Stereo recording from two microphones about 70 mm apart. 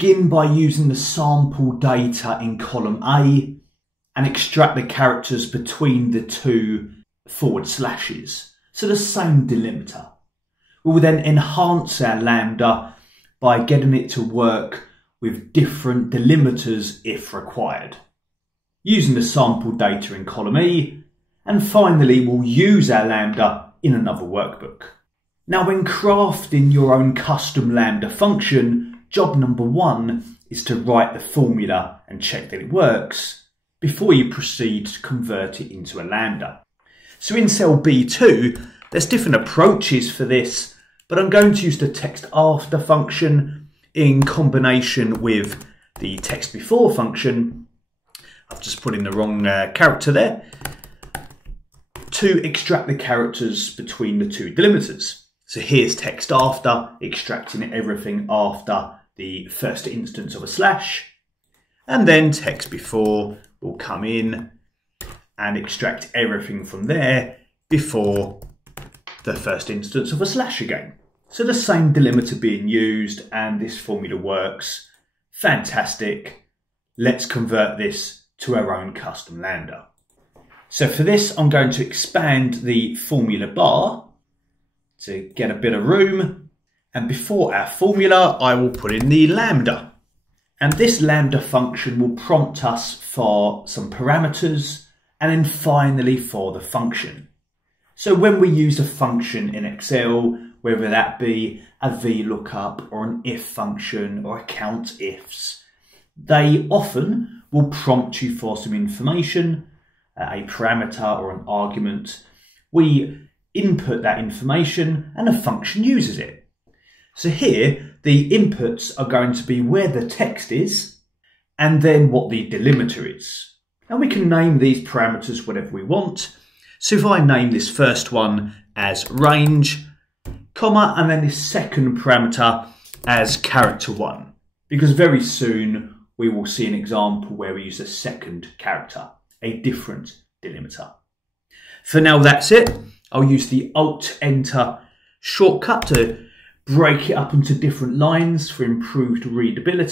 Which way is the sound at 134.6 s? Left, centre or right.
Centre.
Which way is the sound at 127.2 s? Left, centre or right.
Centre.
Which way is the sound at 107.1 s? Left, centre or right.
Right.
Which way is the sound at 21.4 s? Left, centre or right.
Right.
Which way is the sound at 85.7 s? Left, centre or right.
Right.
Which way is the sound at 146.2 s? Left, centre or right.
Centre.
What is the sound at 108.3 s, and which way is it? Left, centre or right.
Speech, right.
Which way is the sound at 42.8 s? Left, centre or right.
Centre.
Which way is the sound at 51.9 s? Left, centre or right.
Centre.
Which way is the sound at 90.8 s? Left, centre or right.
Centre.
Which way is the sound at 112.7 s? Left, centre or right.
Centre.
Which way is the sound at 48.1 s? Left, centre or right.
Centre.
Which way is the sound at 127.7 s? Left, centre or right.
Centre.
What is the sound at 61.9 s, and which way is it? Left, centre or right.
Speech, centre.